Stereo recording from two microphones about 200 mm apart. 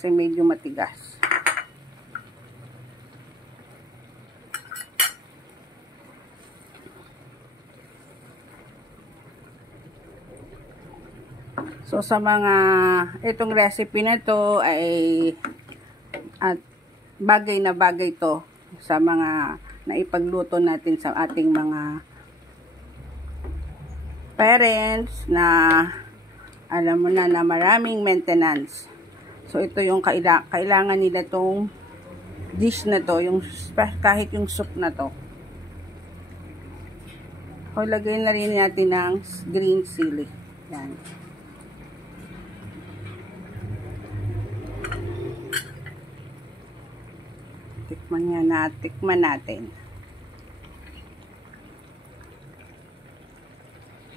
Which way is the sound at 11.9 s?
15° right (ahead or behind).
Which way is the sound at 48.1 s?
15° right (ahead or behind).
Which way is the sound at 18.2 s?
15° right (ahead or behind).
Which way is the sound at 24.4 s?
15° right (ahead or behind).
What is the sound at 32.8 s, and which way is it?
A woman's voice, 15° right (ahead or behind).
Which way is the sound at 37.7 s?
15° right (ahead or behind).